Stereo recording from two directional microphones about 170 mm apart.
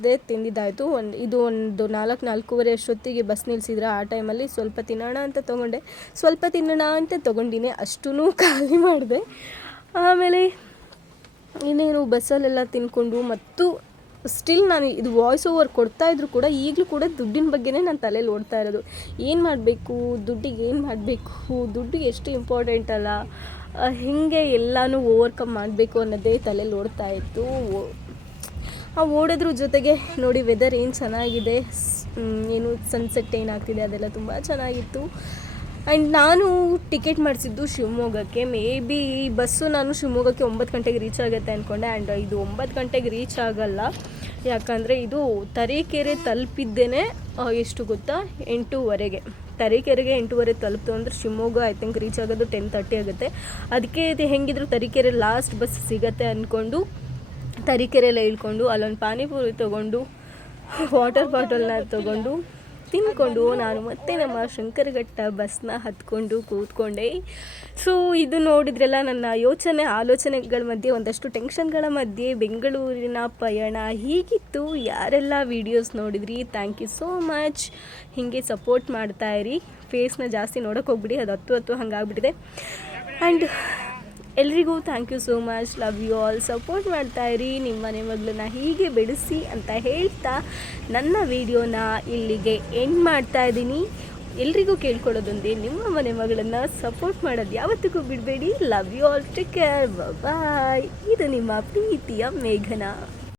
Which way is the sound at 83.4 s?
15° left (ahead or behind).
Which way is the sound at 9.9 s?
15° left (ahead or behind).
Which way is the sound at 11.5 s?
20° left (ahead or behind).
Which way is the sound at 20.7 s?
20° left (ahead or behind).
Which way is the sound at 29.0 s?
10° left (ahead or behind).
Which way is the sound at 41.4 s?
15° left (ahead or behind).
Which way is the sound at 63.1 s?
15° left (ahead or behind).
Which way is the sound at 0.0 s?
20° left (ahead or behind).